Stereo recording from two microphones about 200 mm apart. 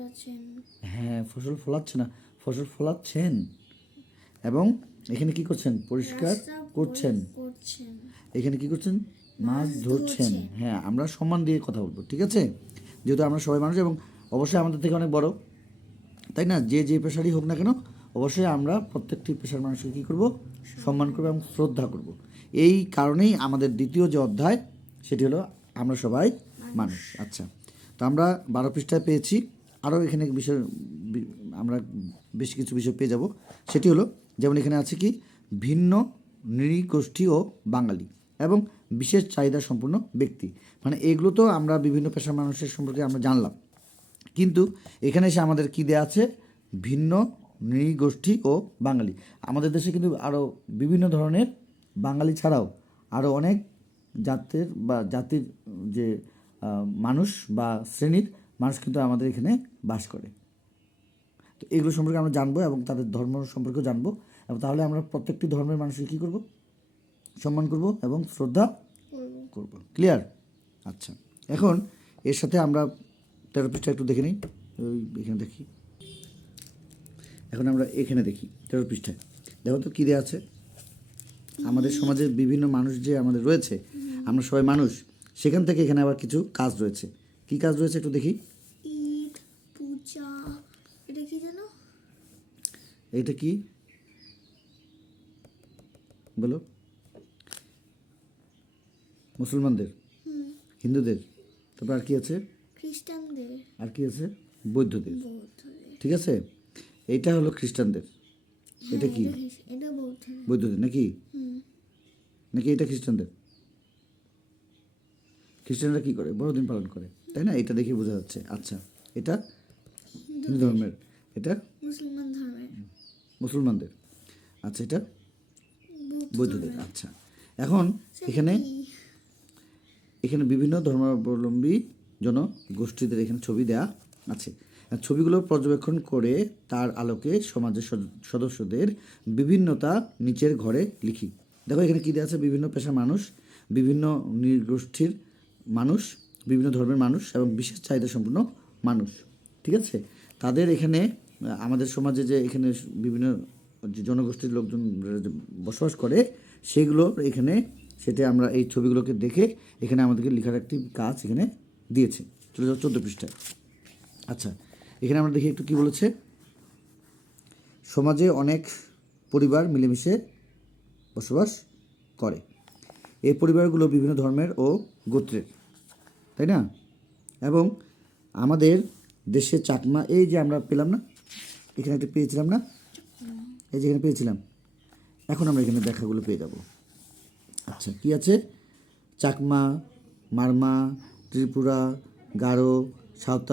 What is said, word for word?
হ্যাঁ, ফসল ফলাচ্ছে না, ফসল ফলাচ্ছেন এবং এখানে কি করছেন? পরিষ্কার করছেন। এখানে কি করছেন? মাছ ধরছেন। হ্যাঁ, আমরা সম্মান দিয়ে কথা বলবো, ঠিক আছে? যেহেতু আমরা সবাই মানুষ এবং অবশ্যই আমাদের থেকে অনেক বড়, তাই না? যে যে পেশারই হোক না কেন, অবশ্যই আমরা প্রত্যেকটি পেশার মানুষকে কী করবো? সম্মান করবো এবং শ্রদ্ধা করব। এই কারণেই আমাদের দ্বিতীয় যে অধ্যায় সেটি হলো আমরা সবাই মানুষ। আচ্ছা, তো আমরা বারো পৃষ্ঠায় পেয়েছি, আরও এখানে বিষয় আমরা বেশ কিছু বিষয় পেয়ে যাব। সেটি হলো যেমন এখানে আছে কি ভিন্ন নৃগোষ্ঠী ও বাঙালি এবং বিশেষ চাহিদা সম্পন্ন ব্যক্তি, মানে এগুলো তো আমরা বিভিন্ন পেশার মানুষের সম্পর্কে আমরা জানলাম, কিন্তু এখানে এসে আমাদের কী দেওয়া আছে? ভিন্ন নৃগোষ্ঠী ও বাঙালি। আমাদের দেশে কিন্তু আরও বিভিন্ন ধরনের বাঙালি ছাড়াও আরও অনেক জাতের বা জাতির যে মানুষ বা শ্রেণীর মানুষ কিন্তু আমাদের এখানে বাস করে। তো এগুলো সম্পর্কে আমরা জানবো এবং তাদের ধর্ম সম্পর্কেও জানবো, এবং তাহলে আমরা প্রত্যেকটি ধর্মের মানুষকে কী করব? সম্মান করব এবং শ্রদ্ধা করব। ক্লিয়ার? আচ্ছা, এখন এর সাথে আমরা তেরো পৃষ্ঠা একটু দেখে নিই। ওই এখানে দেখি, এখন আমরা এখানে দেখি তেরো পৃষ্ঠায় দেখো তো কী দেওয়া আছে। আমাদের সমাজের বিভিন্ন মানুষ যে আমাদের রয়েছে, আমরা সবাই মানুষ, সেখান থেকে এখানে আবার কিছু কাজ রয়েছে। কি কাজ রয়েছে একটু দেখি। ঈদ, পূজা, এটা কি জানো? এটা কি বলো? মুসলমানদের, হিন্দুদের, তারপর আর কি আছে? খ্রিস্টানদের, আর কি আছে? বৌদ্ধদের। ঠিক আছে, এইটা হলো খ্রিস্টানদের, এটা কি? এটা বৌদ্ধদের নাকি? নাকি এটা খ্রিস্টানদের? খ্রিস্টানরা কী করে? বড়দিন পালন করে, তাই না? এটা দেখে বোঝা যাচ্ছে। আচ্ছা, এটা হিন্দু ধর্মের, এটা মুসলমান ধর্মের, মুসলমানদের। আচ্ছা, এটা বৌদ্ধদের। আচ্ছা, এখন এখানে এখানে বিভিন্ন ধর্মাবলম্বী জনগোষ্ঠীদের এখানে ছবি দেয়া আছে। ছবিগুলো পর্যবেক্ষণ করে তার আলোকে সমাজের সদস্যদের বিভিন্নতা নিচের ঘরে লিখি। দেখো এখানে কী দেওয়া আছে? বিভিন্ন পেশার মানুষ, বিভিন্ন নৃগোষ্ঠীর মানুষ, বিভিন্ন ধর্মের মানুষ এবং বিশেষ চাহিদা সম্পন্ন মানুষ। ঠিক আছে, তাদের এখানে আমাদের সমাজে যে এখানে বিভিন্ন যে জনগোষ্ঠীর লোকজন বসবাস করে, সেগুলো এখানে সেটা আমরা এই ছবিগুলোকে দেখে এখানে আমাদেরকে লেখার একটি কাজ এখানে দিয়েছে। চলে যাও চোদ্দো পৃষ্ঠায়। আচ্ছা, এখানে আমরা দেখি একটু কী বলেছে। সমাজে অনেক পরিবার মিলেমিশে বসবাস করে। এই পরিবারগুলো বিভিন্ন ধর্মের ও গোত্রের, তাই না? এবং আমাদের দেশে চাকমা, এই যে আমরা পেলাম না, এখানে একটা পেয়েছিলাম না, এই যে এখানে পেয়েছিলাম, এখন আমরা এখানে দেখাগুলো পেয়ে যাব। আচ্ছা, কি আছে? চাকমা, মারমা, ত্রিপুরা, গারো, সাঁওতাল,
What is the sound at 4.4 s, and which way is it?
Speech, 5° left (ahead or behind).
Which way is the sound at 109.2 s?
65° left (ahead or behind).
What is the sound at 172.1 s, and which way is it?
A man's voice, 15° left (ahead or behind).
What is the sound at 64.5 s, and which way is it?
Speech, 10° left (ahead or behind).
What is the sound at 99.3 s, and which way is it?
Speech, 10° left (ahead or behind).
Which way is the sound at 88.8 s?
65° left (ahead or behind).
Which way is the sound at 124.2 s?
Centre (ahead or behind).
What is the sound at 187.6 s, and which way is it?
Speech, 20° right (ahead or behind).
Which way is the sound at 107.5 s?
5° left (ahead or behind).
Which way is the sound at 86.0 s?
Centre (ahead or behind).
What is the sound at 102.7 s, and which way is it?
A child's voice, 65° left (ahead or behind).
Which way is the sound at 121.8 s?
65° left (ahead or behind).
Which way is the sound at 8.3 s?
Centre (ahead or behind).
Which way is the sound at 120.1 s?
65° left (ahead or behind).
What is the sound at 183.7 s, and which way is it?
Speech, 15° right (ahead or behind).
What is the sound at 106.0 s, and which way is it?
Speech, 5° left (ahead or behind).